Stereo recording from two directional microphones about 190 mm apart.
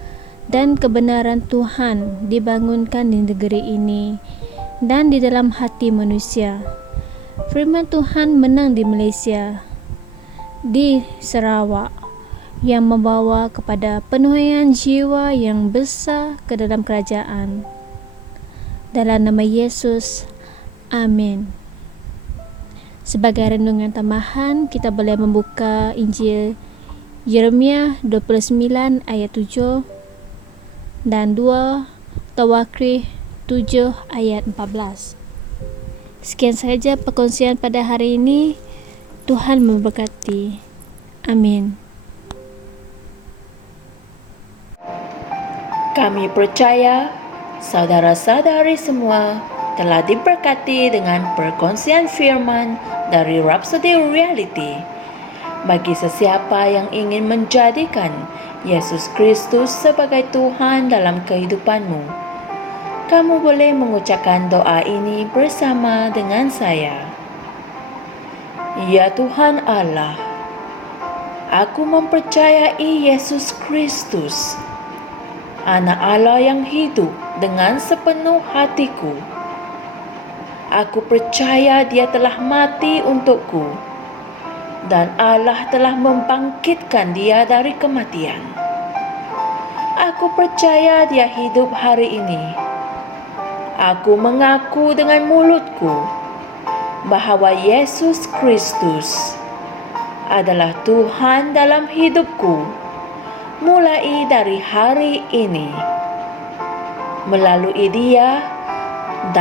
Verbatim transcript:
dan kebenaran Tuhan dibangunkan di negeri ini dan di dalam hati manusia. Firman Tuhan menang di Malaysia, di Sarawak, yang membawa kepada penuaian jiwa yang besar ke dalam kerajaan. Dalam nama Yesus, amin. Sebagai renungan tambahan, kita boleh membuka Injil Yeremia dua puluh sembilan ayat tujuh dan dua Tawakrikh tujuh ayat empat belas. Sekian sahaja perkongsian pada hari ini. Tuhan memberkati. Amin. Kami percaya saudara-saudari semua telah diberkati dengan perkongsian firman dari Rhapsody Reality. Bagi sesiapa yang ingin menjadikan Yesus Kristus sebagai Tuhan dalam kehidupanmu, kamu boleh mengucapkan doa ini bersama dengan saya. Ya Tuhan Allah, aku mempercayai Yesus Kristus, Anak Allah yang hidup dengan sepenuh hatiku. Aku percaya Dia telah mati untukku, dan Allah telah membangkitkan Dia dari kematian. Aku percaya Dia hidup hari ini. Aku mengaku dengan mulutku bahawa Yesus Kristus adalah Tuhan dalam hidupku mulai dari hari ini. Melalui Dia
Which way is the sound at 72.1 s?
40° left (ahead or behind).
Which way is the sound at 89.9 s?
40° left (ahead or behind).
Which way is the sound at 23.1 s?
35° right (ahead or behind).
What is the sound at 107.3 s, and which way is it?
A woman's voice, 40° left (ahead or behind).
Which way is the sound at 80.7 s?
40° left (ahead or behind).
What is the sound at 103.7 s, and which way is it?
A woman's voice, 40° left (ahead or behind).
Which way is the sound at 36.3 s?
35° right (ahead or behind).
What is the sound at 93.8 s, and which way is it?
A woman's voice, 40° left (ahead or behind).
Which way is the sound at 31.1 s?
35° right (ahead or behind).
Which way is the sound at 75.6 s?
40° left (ahead or behind).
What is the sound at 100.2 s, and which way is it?
A woman's voice, 40° left (ahead or behind).